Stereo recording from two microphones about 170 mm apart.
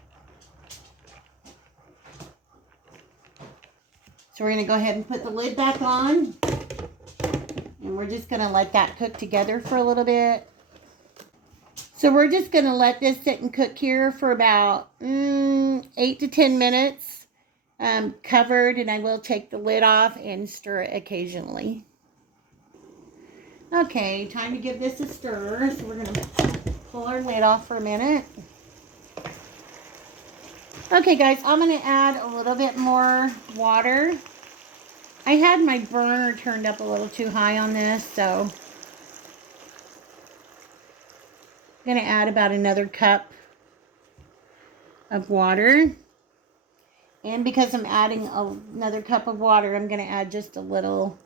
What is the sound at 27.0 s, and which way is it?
A woman's voice, 45° right (ahead or behind).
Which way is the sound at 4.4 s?
55° right (ahead or behind).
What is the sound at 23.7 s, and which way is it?
A woman's voice, 55° right (ahead or behind).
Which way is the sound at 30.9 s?
60° right (ahead or behind).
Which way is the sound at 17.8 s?
60° right (ahead or behind).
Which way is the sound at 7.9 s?
45° right (ahead or behind).